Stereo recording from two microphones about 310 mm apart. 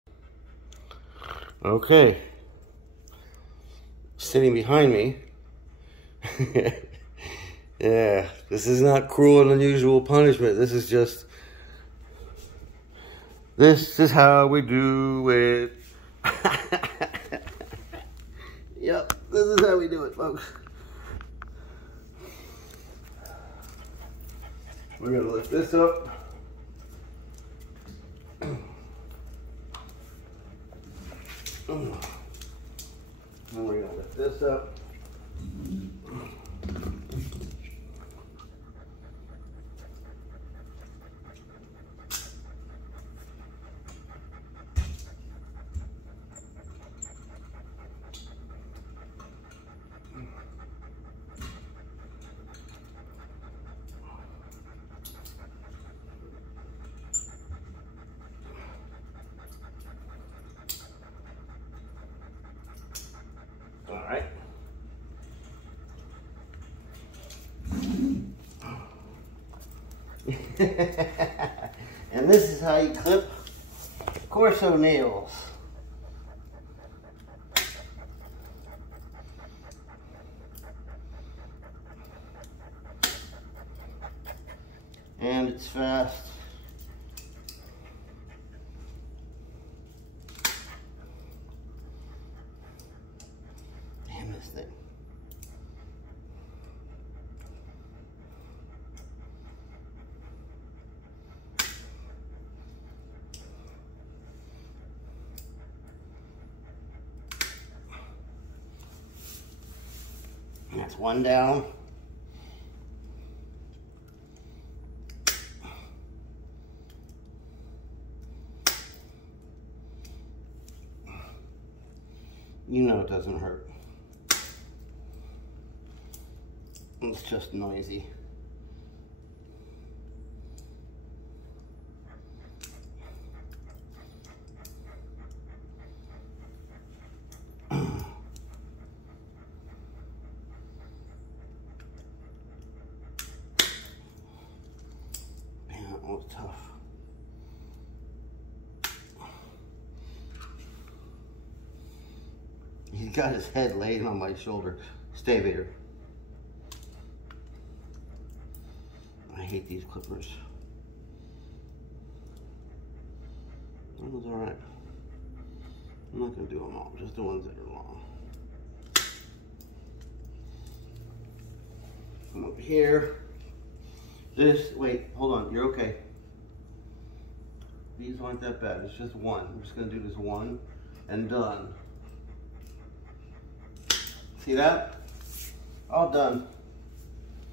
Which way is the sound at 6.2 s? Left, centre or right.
Centre.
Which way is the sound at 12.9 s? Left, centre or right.
Centre.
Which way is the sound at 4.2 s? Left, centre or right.
Centre.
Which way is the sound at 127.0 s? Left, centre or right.
Left.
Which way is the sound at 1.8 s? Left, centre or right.
Centre.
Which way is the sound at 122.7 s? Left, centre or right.
Left.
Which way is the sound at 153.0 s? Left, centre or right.
Left.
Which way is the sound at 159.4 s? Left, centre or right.
Left.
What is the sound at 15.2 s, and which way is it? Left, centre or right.
Speech, right.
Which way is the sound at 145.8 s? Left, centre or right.
Left.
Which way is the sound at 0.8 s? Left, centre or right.
Centre.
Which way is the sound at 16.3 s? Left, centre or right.
Centre.